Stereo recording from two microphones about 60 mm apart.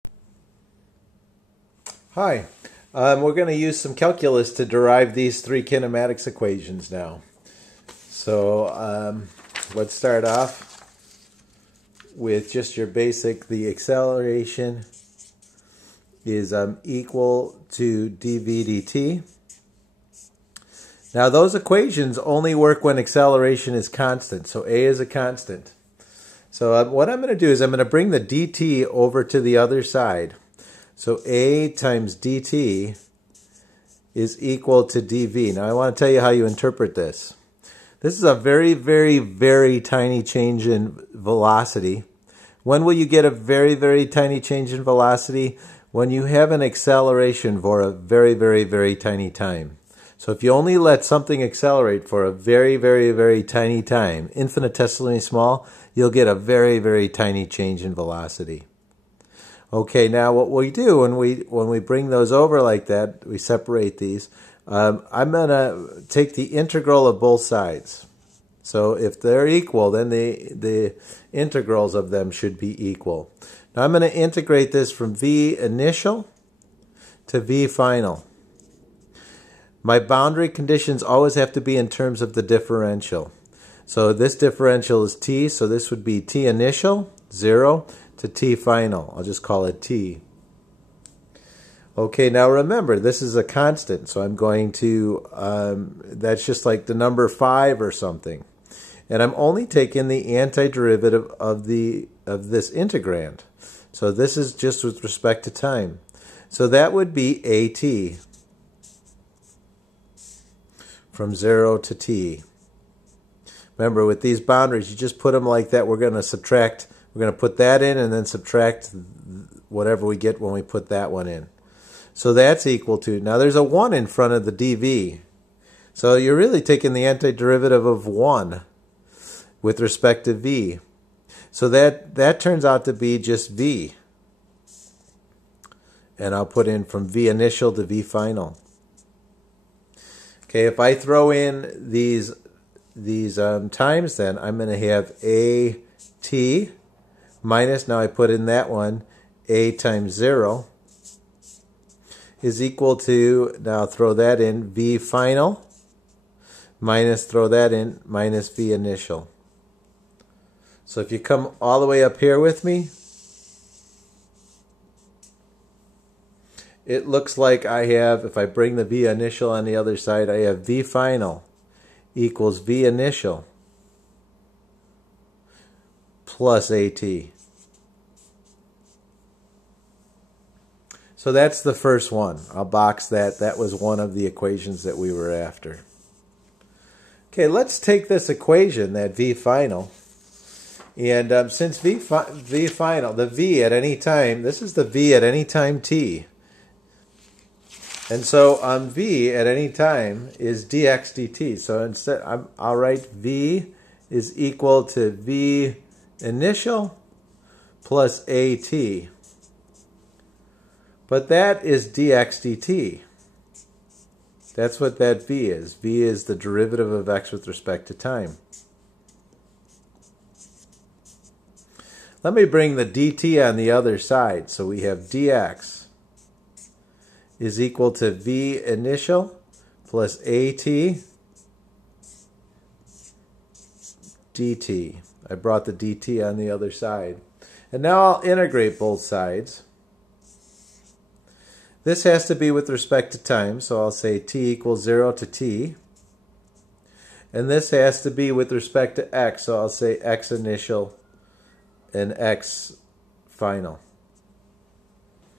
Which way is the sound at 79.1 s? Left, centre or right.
Left.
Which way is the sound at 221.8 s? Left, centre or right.
Left.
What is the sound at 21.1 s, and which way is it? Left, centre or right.
Speech, left.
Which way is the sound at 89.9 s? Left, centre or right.
Left.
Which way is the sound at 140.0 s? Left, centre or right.
Left.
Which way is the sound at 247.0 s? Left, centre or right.
Left.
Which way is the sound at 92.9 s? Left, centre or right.
Left.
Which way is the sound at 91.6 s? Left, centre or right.
Left.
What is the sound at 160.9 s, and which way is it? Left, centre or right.
Speech, left.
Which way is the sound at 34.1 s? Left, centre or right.
Left.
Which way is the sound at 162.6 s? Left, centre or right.
Left.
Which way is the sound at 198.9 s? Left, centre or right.
Left.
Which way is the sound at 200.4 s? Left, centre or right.
Left.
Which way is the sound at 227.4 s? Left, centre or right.
Left.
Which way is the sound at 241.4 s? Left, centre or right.
Left.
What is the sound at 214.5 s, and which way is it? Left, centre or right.
Speech, left.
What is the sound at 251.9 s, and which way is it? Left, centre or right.
Speech, left.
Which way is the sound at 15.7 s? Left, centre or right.
Left.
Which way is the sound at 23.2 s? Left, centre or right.
Left.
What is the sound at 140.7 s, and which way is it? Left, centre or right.
Speech, left.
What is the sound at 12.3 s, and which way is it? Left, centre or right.
Speech, left.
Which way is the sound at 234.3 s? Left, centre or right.
Left.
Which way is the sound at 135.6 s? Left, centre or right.
Left.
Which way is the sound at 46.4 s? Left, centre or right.
Left.